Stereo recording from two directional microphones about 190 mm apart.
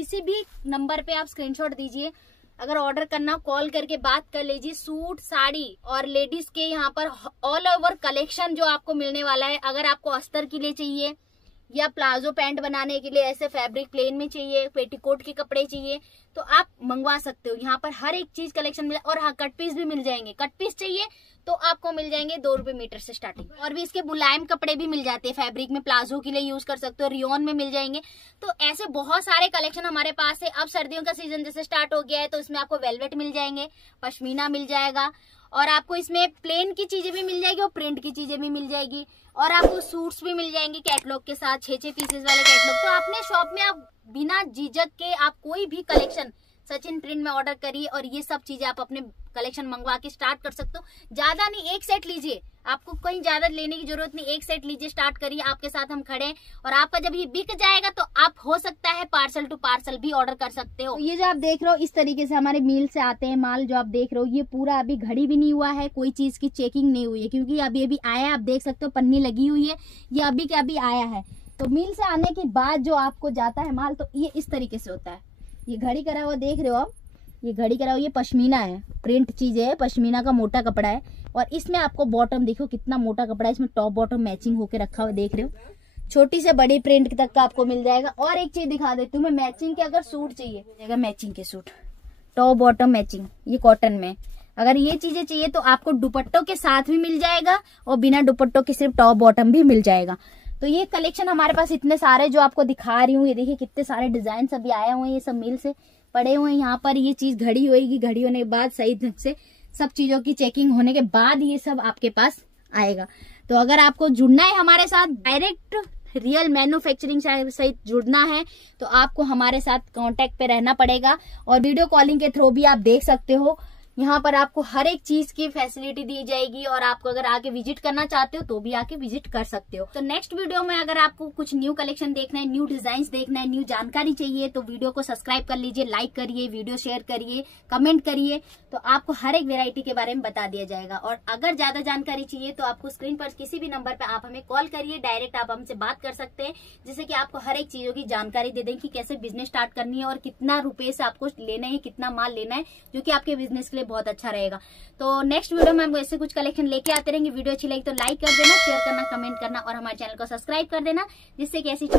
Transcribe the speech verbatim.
किसी भी नंबर पे आप स्क्रीनशॉट दीजिए। अगर ऑर्डर करना कॉल करके बात कर लीजिए। सूट, साड़ी और लेडीज के यहाँ पर ऑल ओवर कलेक्शन जो आपको मिलने वाला है। अगर आपको अस्तर के लिए चाहिए या प्लाजो पैंट बनाने के लिए ऐसे फैब्रिक प्लेन में चाहिए, पेटीकोट के कपड़े चाहिए तो आप मंगवा सकते हो। यहाँ पर हर एक चीज कलेक्शन मिले और हाँ कट पीस भी मिल जाएंगे। कट पीस चाहिए तो आपको मिल जाएंगे दो रुपए मीटर से स्टार्टिंग। और भी इसके मुलायम कपड़े भी मिल जाते हैं फैब्रिक में, प्लाजो के लिए यूज कर सकते हो, रियोन में मिल जाएंगे। तो ऐसे बहुत सारे कलेक्शन हमारे पास है। अब सर्दियों का सीजन जैसे स्टार्ट हो गया है तो इसमें आपको वेलवेट मिल जाएंगे, पश्मीना मिल जाएगा और आपको इसमें प्लेन की चीजें भी मिल जाएगी और प्रिंट की चीजें भी मिल जाएगी और आपको सूट्स भी मिल जाएंगे कैटलॉग के साथ, छह छह पीसेस वाले कैटलॉग। तो अपने शॉप में आप बिना झिझक के आप कोई भी कलेक्शन सचिन प्रिंट में ऑर्डर करिए और ये सब चीजें आप अपने कलेक्शन मंगवा के स्टार्ट कर सकते हो। ज्यादा नहीं, एक सेट लीजिए, आपको कहीं ज्यादा लेने की जरूरत नहीं, एक सेट लीजिए, स्टार्ट करिए। आपके साथ हम खड़े हैं और आपका जब ये बिक जाएगा तो आप हो सकता है पार्सल टू पार्सल भी ऑर्डर कर सकते हो। ये जो आप देख रहे हो इस तरीके से हमारे मिल से आते हैं माल। जो आप देख रहे हो ये पूरा अभी घड़ी भी नहीं हुआ है, कोई चीज की चेकिंग नहीं हुई है क्योंकि अभी अभी आया, आप देख सकते हो पन्नी लगी हुई है, ये अभी के अभी आया है। तो मिल से आने के बाद जो आपको जाता है माल तो ये इस तरीके से होता है। ये घड़ी करा हुआ देख रहे हो आप, ये घड़ी करा हुआ, ये पश्मीना है, प्रिंट चीज है, पश्मीना का मोटा कपड़ा है और इसमें आपको बॉटम देखो कितना मोटा कपड़ा है, इसमें टॉप बॉटम मैचिंग होके रखा हुआ देख रहे हो। छोटी से बड़ी प्रिंट तक का आपको मिल जाएगा। और एक चीज दिखा देती हूँ मैं, मैचिंग के अगर सूट चाहिए, मैचिंग के सूट, टॉप बॉटम मैचिंग, ये कॉटन में। अगर ये चीजें चाहिए तो आपको दुपट्टों के साथ भी मिल जाएगा और बिना दुपट्टों के सिर्फ टॉप बॉटम भी मिल जाएगा। तो ये कलेक्शन हमारे पास इतने सारे जो आपको दिखा रही हूँ, ये देखिए कितने सारे डिजाइन अभी आए हुए हैं, ये सब मिल से पड़े हुए हैं। यहाँ पर ये चीज घड़ी होएगी, घड़ी होने के बाद सही ढंग से सब चीजों की चेकिंग होने के बाद ये सब आपके पास आएगा। तो अगर आपको जुड़ना है हमारे साथ, डायरेक्ट रियल मैन्युफैक्चरिंग सहित जुड़ना है तो आपको हमारे साथ कांटेक्ट पे रहना पड़ेगा और वीडियो कॉलिंग के थ्रू भी आप देख सकते हो। यहाँ पर आपको हर एक चीज की फैसिलिटी दी जाएगी और आपको अगर आके विजिट करना चाहते हो तो भी आके विजिट कर सकते हो। तो नेक्स्ट वीडियो में अगर आपको कुछ न्यू कलेक्शन देखना है, न्यू डिजाइन देखना है, न्यू जानकारी चाहिए तो वीडियो को सब्सक्राइब कर लीजिए, लाइक करिए, वीडियो शेयर करिए, कमेंट करिए तो आपको हर एक वेरायटी के बारे में बता दिया जाएगा। और अगर ज्यादा जानकारी चाहिए तो आपको स्क्रीन पर किसी भी नंबर पर आप हमें कॉल करिए, डायरेक्ट आप हमसे बात कर सकते हैं जिससे कि आपको हर एक चीजों की जानकारी दे दें कि कैसे बिजनेस स्टार्ट करनी है और कितना रुपए से आपको लेना है, कितना माल लेना है, जो कि आपके बिजनेस के लिए बहुत अच्छा रहेगा। तो नेक्स्ट वीडियो में हम ऐसे कुछ कलेक्शन लेके आते रहेंगे। वीडियो अच्छी लगी तो लाइक कर देना, शेयर करना, कमेंट करना और हमारे चैनल को सब्सक्राइब कर देना जिससे कि ऐसी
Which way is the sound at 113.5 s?
30° right (ahead or behind).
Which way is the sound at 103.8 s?
Centre (ahead or behind).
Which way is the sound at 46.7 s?
Centre (ahead or behind).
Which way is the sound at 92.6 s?
10° left (ahead or behind).